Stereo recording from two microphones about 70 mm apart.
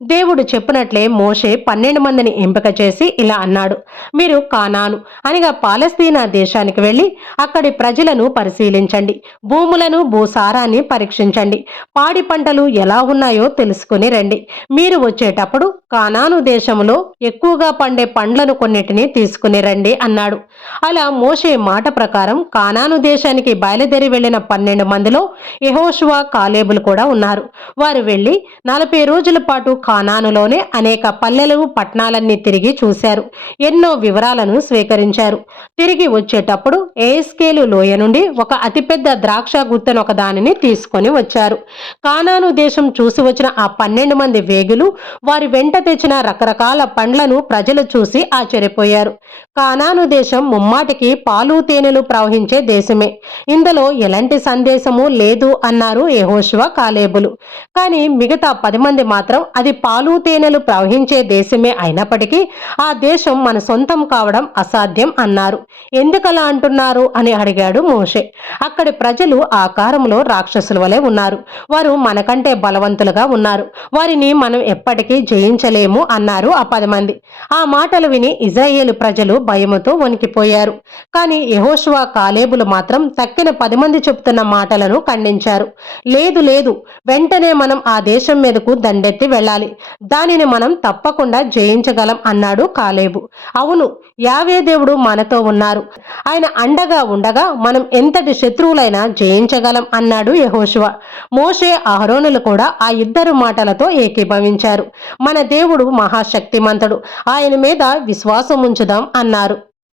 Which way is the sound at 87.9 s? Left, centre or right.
Left.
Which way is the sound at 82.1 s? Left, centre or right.
Left.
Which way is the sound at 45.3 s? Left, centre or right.
Left.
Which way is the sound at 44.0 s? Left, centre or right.
Left.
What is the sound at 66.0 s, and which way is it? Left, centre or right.
A woman's voice, left.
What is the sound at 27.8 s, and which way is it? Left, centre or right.
A woman's voice, left.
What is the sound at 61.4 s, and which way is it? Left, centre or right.
A woman's voice, left.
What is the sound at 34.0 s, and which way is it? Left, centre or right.
A woman's voice, left.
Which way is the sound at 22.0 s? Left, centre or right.
Left.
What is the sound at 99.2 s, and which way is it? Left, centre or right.
A woman's voice, left.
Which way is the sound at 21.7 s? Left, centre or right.
Left.